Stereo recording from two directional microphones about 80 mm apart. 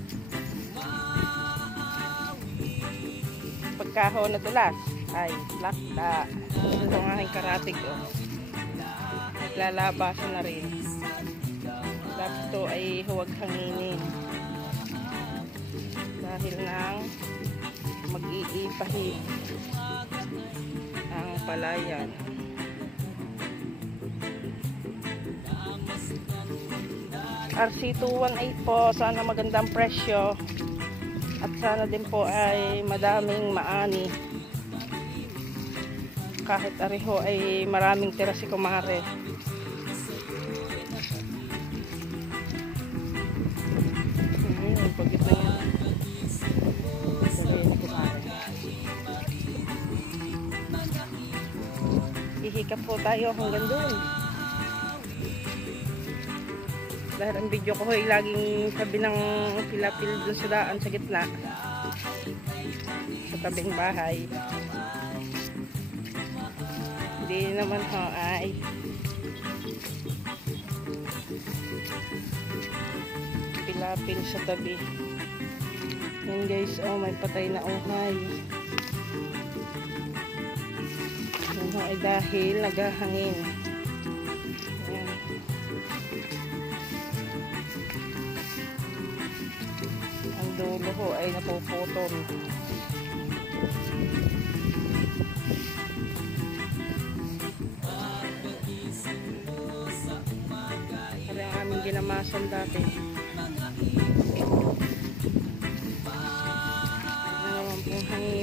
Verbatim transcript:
Pagkaho na dulas ay lakda. Ito ang aking karatig, oh. Naglalabasa na rin. Tapos ito ay huwag hanginin dahil nang mag-iipahin ang palayan. R C two one eight po, sana magandang presyo at sana din po ay madaming maani. Kahit ariho ay maraming tira si kumare. Hmm, pagit na yan. Sabihin ni kumare. Ihikap po tayo hanggang doon. Dahil ang video ko ay laging sabi ng pilapil dun sa daan sa gitna. Sa tabing bahay. Hindi naman ho ay pilapil sa tabi. Yan guys, oh may patay na uhay. Yan ho ay dahil naghahangin. Yan. Ang dulo ho ay napuputol. Ginamasan dati. Ano naman pong hangin.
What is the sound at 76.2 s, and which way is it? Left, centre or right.
Speech, right.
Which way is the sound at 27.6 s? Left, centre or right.
Right.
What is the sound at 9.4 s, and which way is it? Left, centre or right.
Speech, centre.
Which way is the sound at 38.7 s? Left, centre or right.
Right.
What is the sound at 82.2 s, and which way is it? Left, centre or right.
Speech, right.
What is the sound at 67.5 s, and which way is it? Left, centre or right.
Speech, right.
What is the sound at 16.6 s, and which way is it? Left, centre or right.
Speech, right.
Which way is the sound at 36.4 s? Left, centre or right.
Right.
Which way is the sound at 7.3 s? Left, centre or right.
Centre.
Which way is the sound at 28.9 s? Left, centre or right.
Centre.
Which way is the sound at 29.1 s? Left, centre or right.
Right.